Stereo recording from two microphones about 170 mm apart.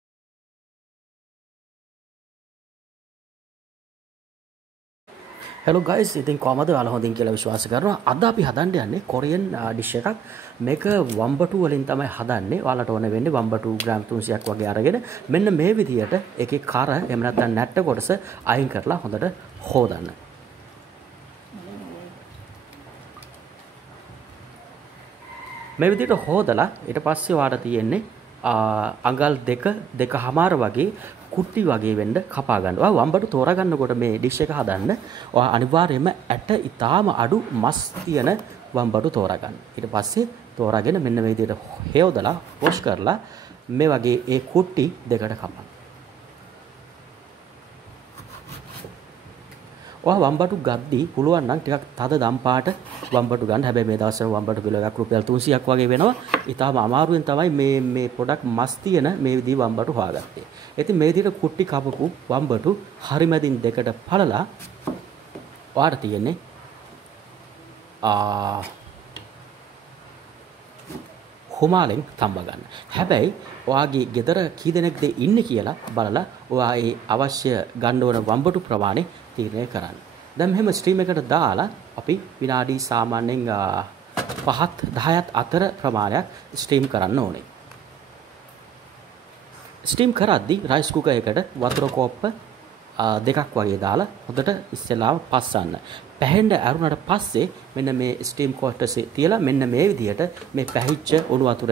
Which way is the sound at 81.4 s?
25° right (ahead or behind).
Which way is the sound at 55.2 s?
35° right (ahead or behind).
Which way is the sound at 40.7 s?
20° right (ahead or behind).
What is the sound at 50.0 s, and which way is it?
Speech, 20° right (ahead or behind).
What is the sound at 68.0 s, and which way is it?
Speech, 20° right (ahead or behind).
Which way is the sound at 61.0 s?
20° right (ahead or behind).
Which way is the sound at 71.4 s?
20° right (ahead or behind).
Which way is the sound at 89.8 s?
30° right (ahead or behind).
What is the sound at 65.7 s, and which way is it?
Speech, 25° right (ahead or behind).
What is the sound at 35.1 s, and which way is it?
Speech, 30° right (ahead or behind).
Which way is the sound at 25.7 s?
10° right (ahead or behind).